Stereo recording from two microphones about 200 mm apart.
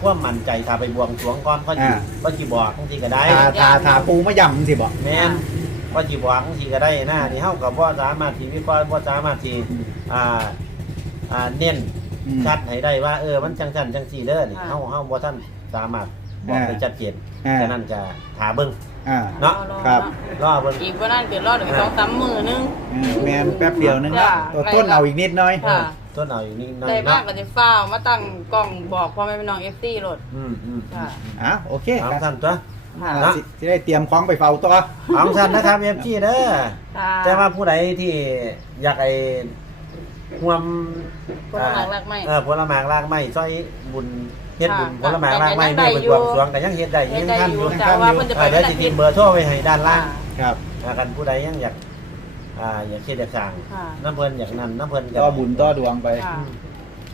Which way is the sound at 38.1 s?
15° right (ahead or behind).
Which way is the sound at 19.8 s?
35° right (ahead or behind).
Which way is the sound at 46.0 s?
15° right (ahead or behind).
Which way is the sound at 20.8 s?
25° left (ahead or behind).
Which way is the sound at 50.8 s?
20° right (ahead or behind).